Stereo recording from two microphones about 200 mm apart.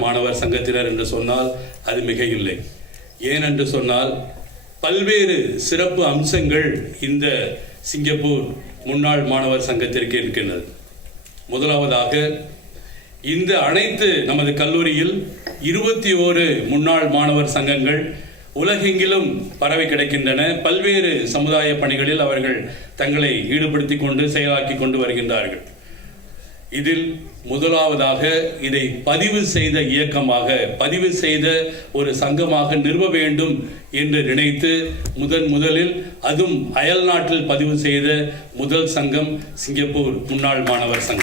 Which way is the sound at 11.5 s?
60° right (ahead or behind).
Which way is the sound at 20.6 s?
60° right (ahead or behind).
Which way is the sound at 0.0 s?
60° right (ahead or behind).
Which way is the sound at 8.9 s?
60° right (ahead or behind).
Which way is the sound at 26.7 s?
60° right (ahead or behind).